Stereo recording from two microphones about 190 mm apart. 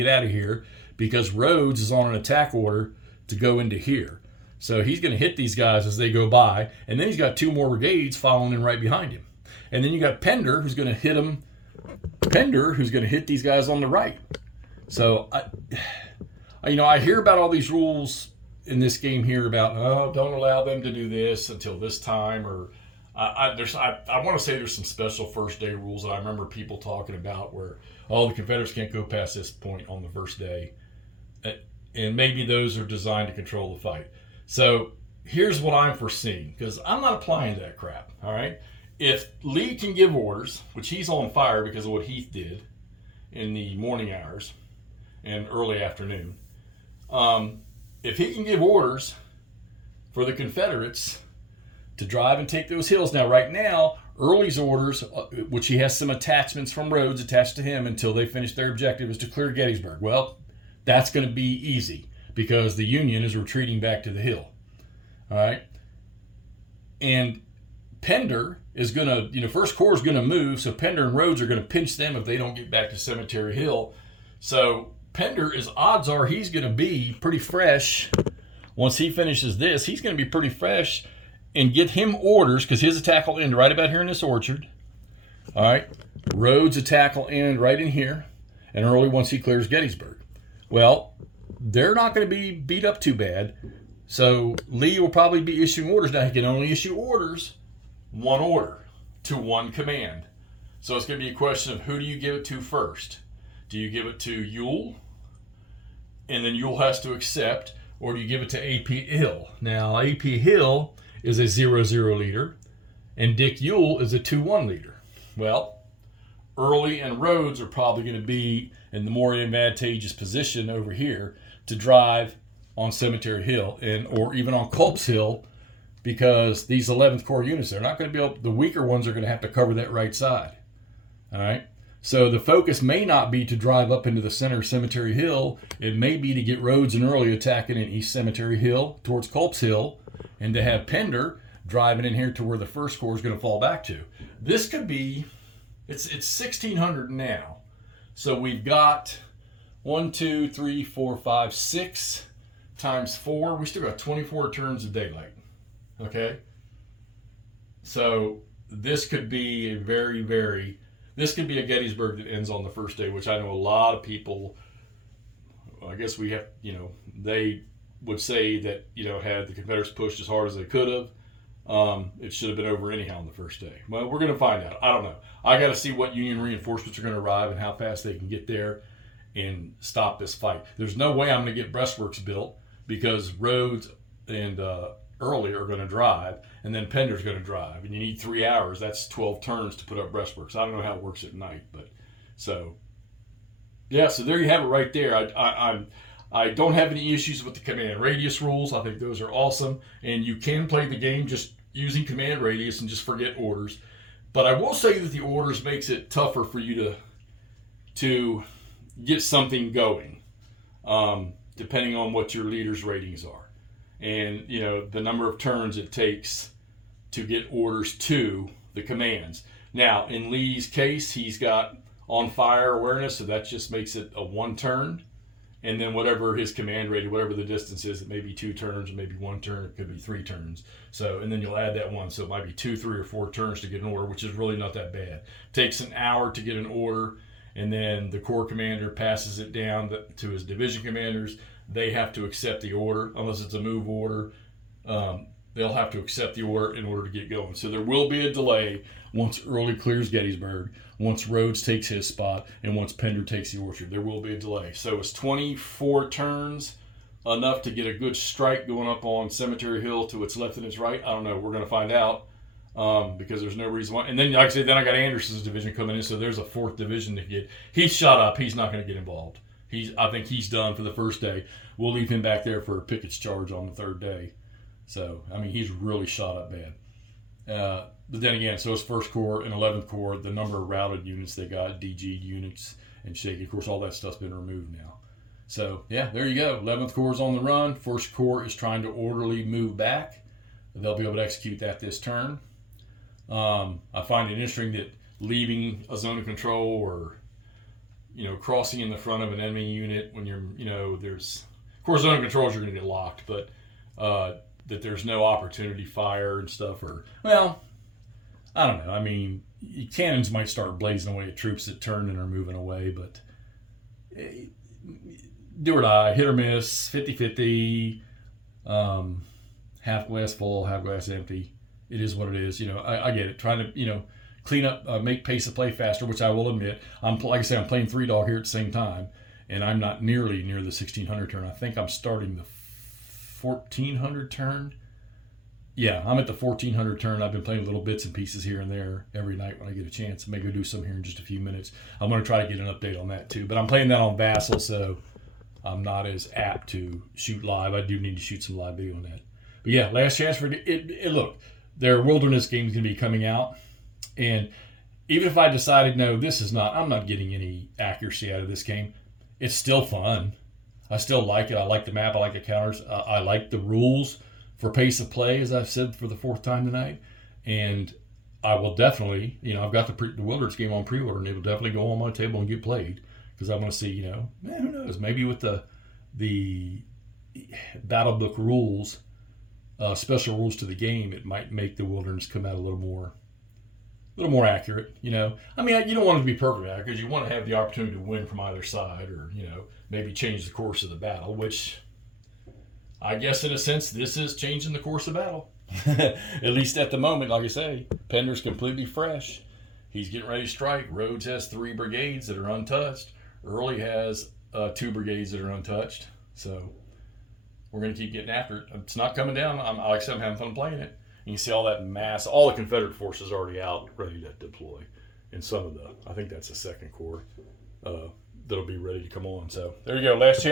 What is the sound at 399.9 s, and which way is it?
Speech, 40° right (ahead or behind).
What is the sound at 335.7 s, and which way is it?
Speech, 60° right (ahead or behind).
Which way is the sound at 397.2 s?
30° right (ahead or behind).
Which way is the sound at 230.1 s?
45° right (ahead or behind).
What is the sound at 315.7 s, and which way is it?
Speech, 65° right (ahead or behind).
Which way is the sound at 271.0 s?
60° right (ahead or behind).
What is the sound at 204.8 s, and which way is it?
Speech, 60° right (ahead or behind).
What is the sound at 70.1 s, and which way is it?
Speech, 55° right (ahead or behind).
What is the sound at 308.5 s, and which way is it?
Speech, 60° right (ahead or behind).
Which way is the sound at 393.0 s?
55° right (ahead or behind).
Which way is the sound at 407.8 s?
55° right (ahead or behind).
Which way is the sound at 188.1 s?
55° right (ahead or behind).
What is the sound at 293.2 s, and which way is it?
Speech, 50° right (ahead or behind).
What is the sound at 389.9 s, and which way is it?
Speech, 55° right (ahead or behind).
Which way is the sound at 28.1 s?
55° right (ahead or behind).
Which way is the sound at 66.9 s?
55° right (ahead or behind).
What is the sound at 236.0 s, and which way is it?
Speech, 60° right (ahead or behind).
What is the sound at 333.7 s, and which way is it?
Speech, 60° right (ahead or behind).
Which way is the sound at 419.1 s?
35° right (ahead or behind).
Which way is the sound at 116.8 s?
45° right (ahead or behind).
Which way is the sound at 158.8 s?
65° right (ahead or behind).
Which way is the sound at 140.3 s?
65° right (ahead or behind).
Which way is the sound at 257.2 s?
50° right (ahead or behind).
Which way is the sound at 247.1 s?
55° right (ahead or behind).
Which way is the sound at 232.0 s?
60° right (ahead or behind).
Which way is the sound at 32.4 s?
50° right (ahead or behind).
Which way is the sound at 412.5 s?
10° right (ahead or behind).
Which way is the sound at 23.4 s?
50° right (ahead or behind).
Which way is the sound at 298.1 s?
60° right (ahead or behind).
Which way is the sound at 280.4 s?
50° right (ahead or behind).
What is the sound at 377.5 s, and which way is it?
Speech, 50° right (ahead or behind).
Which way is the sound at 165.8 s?
50° right (ahead or behind).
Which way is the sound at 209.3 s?
55° right (ahead or behind).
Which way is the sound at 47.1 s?
45° right (ahead or behind).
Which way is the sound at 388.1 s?
55° right (ahead or behind).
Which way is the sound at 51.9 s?
50° right (ahead or behind).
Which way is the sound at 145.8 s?
65° right (ahead or behind).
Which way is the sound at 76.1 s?
65° right (ahead or behind).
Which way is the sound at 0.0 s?
60° right (ahead or behind).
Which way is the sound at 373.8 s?
50° right (ahead or behind).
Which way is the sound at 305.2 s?
55° right (ahead or behind).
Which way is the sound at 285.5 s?
50° right (ahead or behind).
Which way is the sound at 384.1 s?
55° right (ahead or behind).